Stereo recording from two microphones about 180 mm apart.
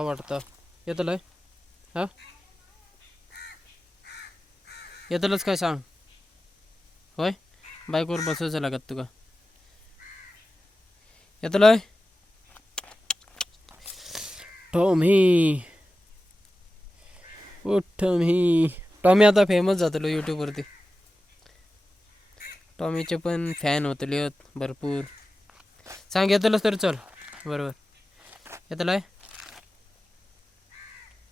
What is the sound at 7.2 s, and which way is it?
Speech, centre (ahead or behind).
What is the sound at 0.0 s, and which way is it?
Speech, 5° right (ahead or behind).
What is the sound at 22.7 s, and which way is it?
Speech, 5° left (ahead or behind).